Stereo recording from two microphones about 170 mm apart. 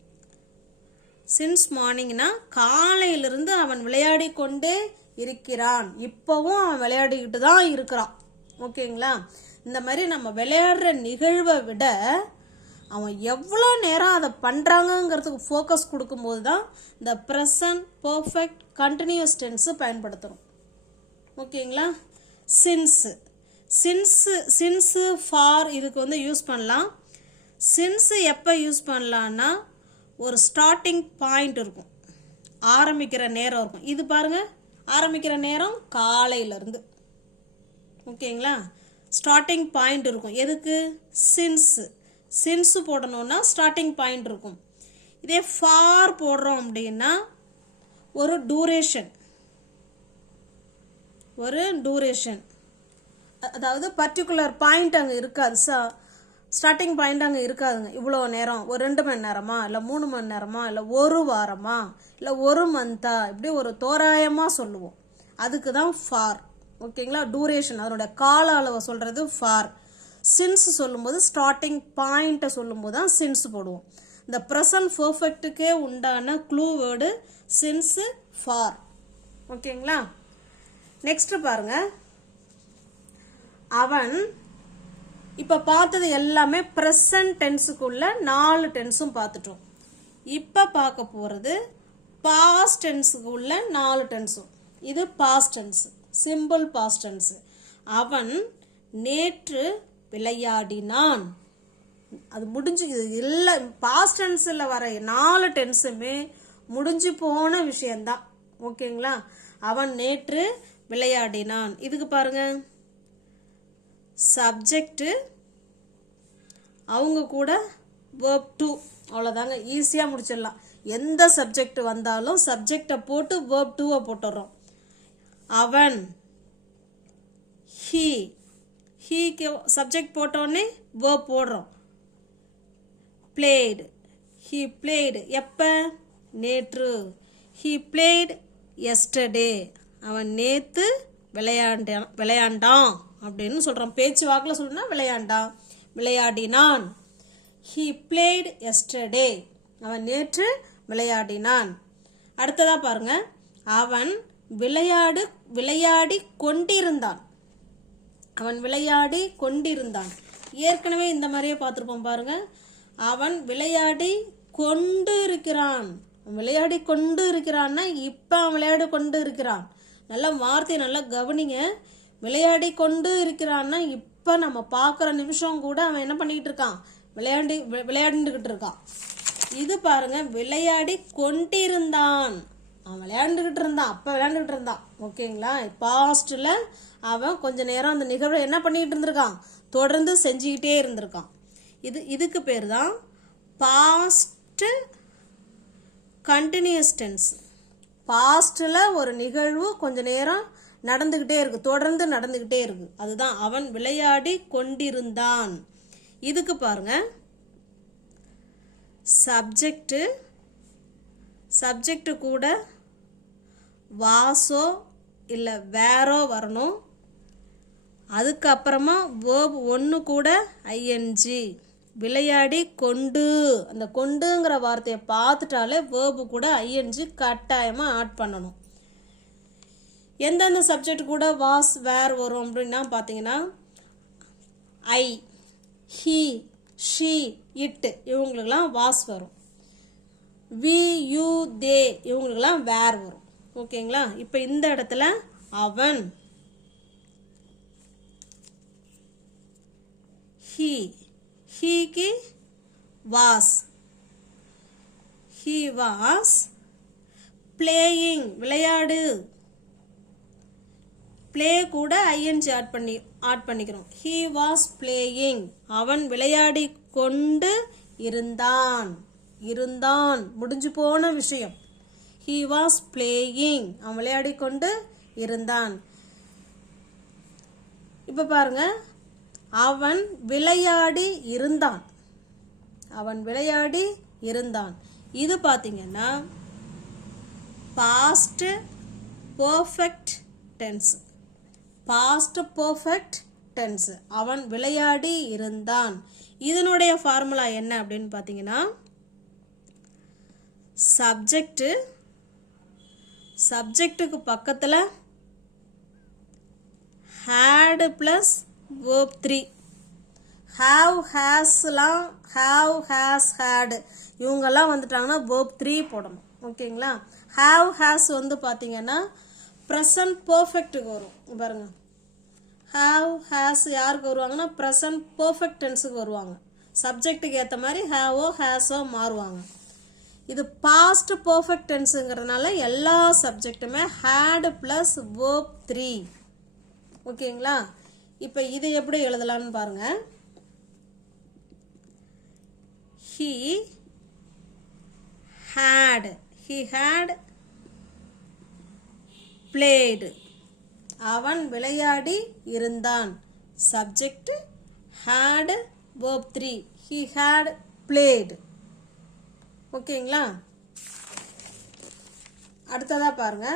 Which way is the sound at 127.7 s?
45° left (ahead or behind).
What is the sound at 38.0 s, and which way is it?
A woman's voice, 35° left (ahead or behind).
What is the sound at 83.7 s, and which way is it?
A woman's voice, 15° left (ahead or behind).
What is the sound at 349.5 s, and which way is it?
A woman's voice, 50° left (ahead or behind).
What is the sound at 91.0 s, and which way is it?
A woman's voice, 45° left (ahead or behind).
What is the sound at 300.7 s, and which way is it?
A woman's voice, 45° left (ahead or behind).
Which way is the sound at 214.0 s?
50° left (ahead or behind).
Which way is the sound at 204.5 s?
40° left (ahead or behind).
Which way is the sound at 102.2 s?
15° left (ahead or behind).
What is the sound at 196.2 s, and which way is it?
A woman's voice, 50° left (ahead or behind).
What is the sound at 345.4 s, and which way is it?
A woman's voice, 50° left (ahead or behind).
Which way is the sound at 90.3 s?
45° left (ahead or behind).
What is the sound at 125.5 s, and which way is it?
A woman's voice, 45° left (ahead or behind).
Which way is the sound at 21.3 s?
25° left (ahead or behind).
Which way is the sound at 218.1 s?
50° left (ahead or behind).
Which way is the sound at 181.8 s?
30° left (ahead or behind).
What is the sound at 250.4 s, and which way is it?
A woman's voice, 50° left (ahead or behind).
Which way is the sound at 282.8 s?
20° left (ahead or behind).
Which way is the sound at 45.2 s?
45° left (ahead or behind).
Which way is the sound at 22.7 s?
40° left (ahead or behind).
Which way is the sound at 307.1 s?
45° left (ahead or behind).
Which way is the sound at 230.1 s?
35° left (ahead or behind).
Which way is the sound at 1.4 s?
50° left (ahead or behind).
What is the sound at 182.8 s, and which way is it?
A woman's voice, 25° left (ahead or behind).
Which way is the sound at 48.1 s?
30° left (ahead or behind).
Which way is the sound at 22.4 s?
35° left (ahead or behind).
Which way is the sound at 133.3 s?
45° left (ahead or behind).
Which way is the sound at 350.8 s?
35° left (ahead or behind).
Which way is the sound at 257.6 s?
40° left (ahead or behind).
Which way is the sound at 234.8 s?
30° left (ahead or behind).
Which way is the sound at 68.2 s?
20° left (ahead or behind).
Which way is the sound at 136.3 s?
40° left (ahead or behind).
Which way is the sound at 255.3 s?
45° left (ahead or behind).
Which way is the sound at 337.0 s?
20° left (ahead or behind).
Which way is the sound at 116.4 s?
50° left (ahead or behind).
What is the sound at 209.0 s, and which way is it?
A woman's voice, 50° left (ahead or behind).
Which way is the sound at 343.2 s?
50° left (ahead or behind).